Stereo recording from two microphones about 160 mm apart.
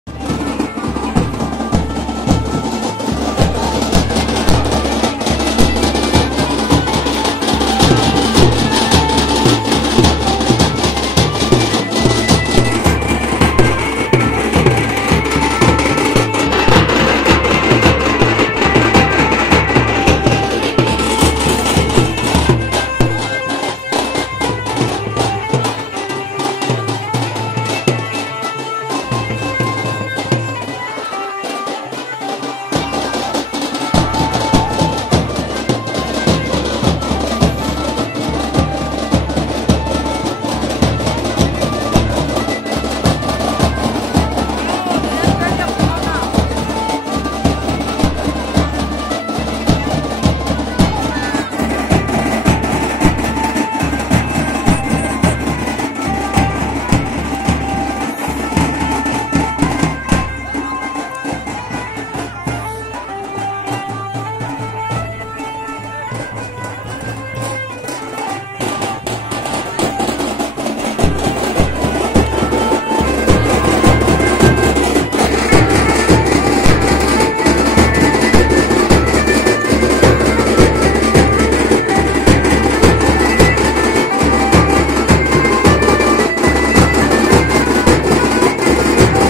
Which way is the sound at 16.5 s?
25° right (ahead or behind).